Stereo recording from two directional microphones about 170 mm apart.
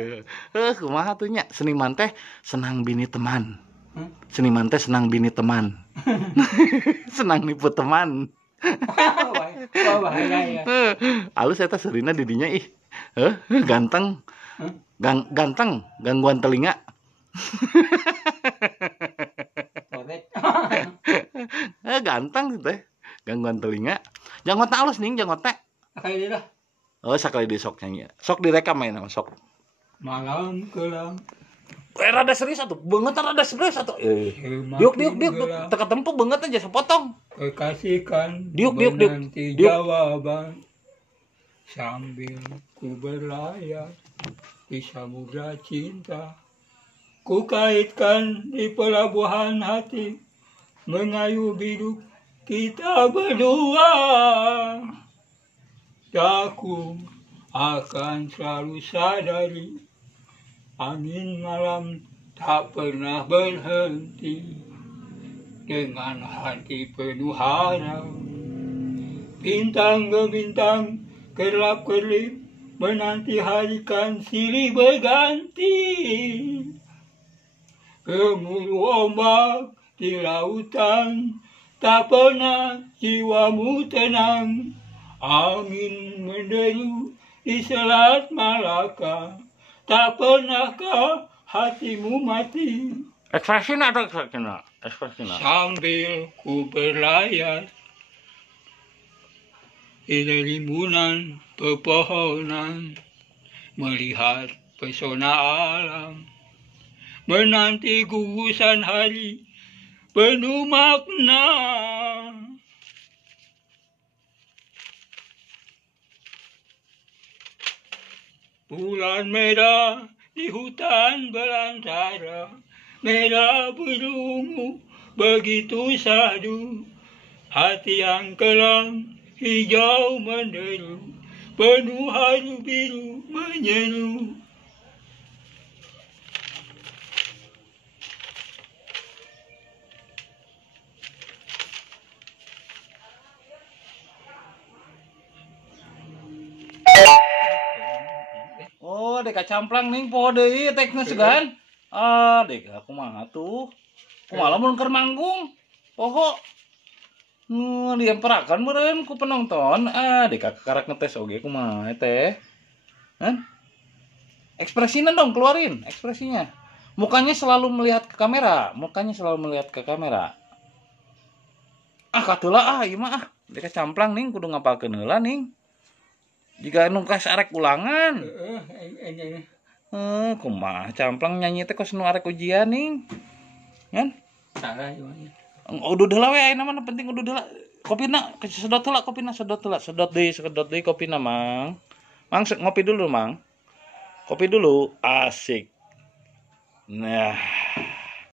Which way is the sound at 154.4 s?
35° left (ahead or behind).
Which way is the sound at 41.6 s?
Centre (ahead or behind).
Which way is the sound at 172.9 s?
10° left (ahead or behind).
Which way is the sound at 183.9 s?
5° left (ahead or behind).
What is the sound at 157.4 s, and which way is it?
Speech, 30° left (ahead or behind).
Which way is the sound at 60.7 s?
Centre (ahead or behind).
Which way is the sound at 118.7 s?
5° left (ahead or behind).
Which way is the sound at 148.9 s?
30° left (ahead or behind).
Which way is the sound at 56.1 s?
Centre (ahead or behind).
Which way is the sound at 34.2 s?
5° right (ahead or behind).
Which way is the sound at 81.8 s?
5° right (ahead or behind).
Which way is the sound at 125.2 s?
10° left (ahead or behind).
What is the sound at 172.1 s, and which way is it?
Speech, 30° left (ahead or behind).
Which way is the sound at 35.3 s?
Centre (ahead or behind).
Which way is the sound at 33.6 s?
20° left (ahead or behind).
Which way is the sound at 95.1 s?
20° left (ahead or behind).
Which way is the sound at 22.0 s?
10° left (ahead or behind).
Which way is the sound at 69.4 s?
5° right (ahead or behind).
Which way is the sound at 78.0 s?
5° right (ahead or behind).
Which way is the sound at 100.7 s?
35° left (ahead or behind).